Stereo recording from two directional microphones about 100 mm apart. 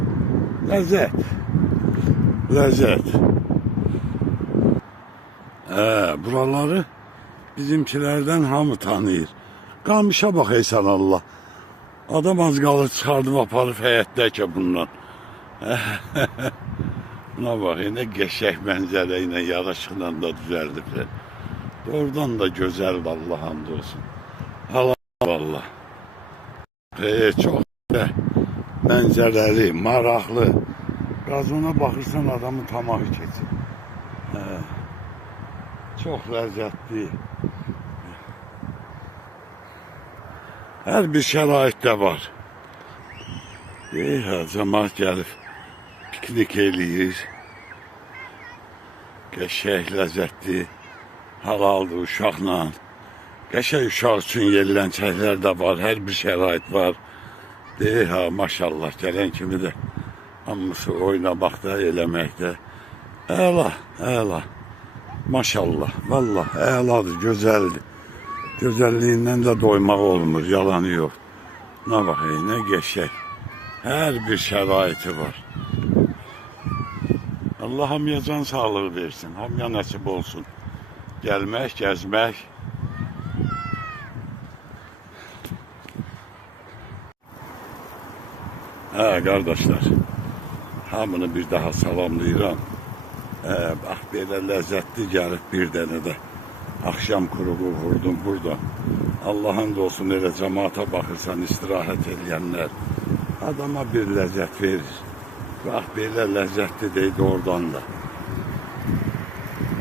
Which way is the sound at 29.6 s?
60° left (ahead or behind).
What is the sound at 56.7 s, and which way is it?
Speech, 20° left (ahead or behind).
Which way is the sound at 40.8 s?
20° left (ahead or behind).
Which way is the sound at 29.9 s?
35° left (ahead or behind).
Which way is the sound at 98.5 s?
20° right (ahead or behind).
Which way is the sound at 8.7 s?
45° right (ahead or behind).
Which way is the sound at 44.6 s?
5° left (ahead or behind).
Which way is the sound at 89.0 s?
20° right (ahead or behind).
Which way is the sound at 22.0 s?
Centre (ahead or behind).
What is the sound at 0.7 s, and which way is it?
Speech, 20° left (ahead or behind).